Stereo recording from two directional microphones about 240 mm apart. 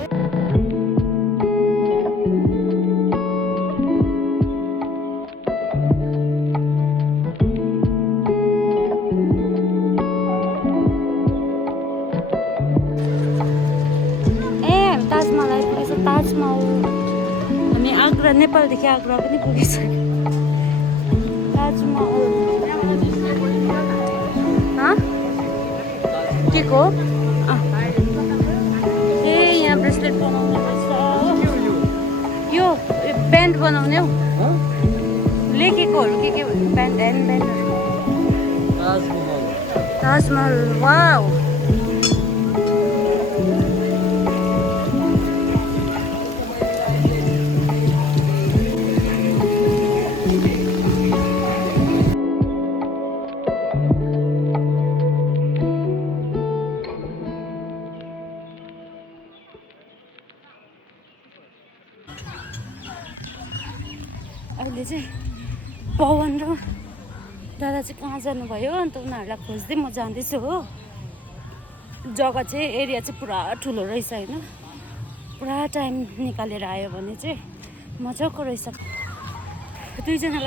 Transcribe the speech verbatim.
ताजमहल पुगेछ ताजमहल हामी आग्रा नेपालदेखि आग्रा पनि पुगिसक्यो ताजमहल के को ए यहाँ ब्रेसलेट बनाउने यो ब्यान्ड बनाउने हौ लेखेकोहरू के के band hand ब्यान्डहरू Taj Mahal Taj Mahal wow अहिले चाहिँ पवन र दादा चाहिँ कहाँ जानुभयो अन्त उनीहरूलाई खोज्दै म जाँदैछु हो जग्गा चाहिँ एरिया चाहिँ पुरा ठुलो रहेछ होइन पुरा टाइम निकालेर आयो भने चाहिँ मजाको रहेछ दुईजना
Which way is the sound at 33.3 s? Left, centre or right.
Centre.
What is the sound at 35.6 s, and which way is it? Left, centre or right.
Speech, centre.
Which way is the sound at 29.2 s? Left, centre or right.
Centre.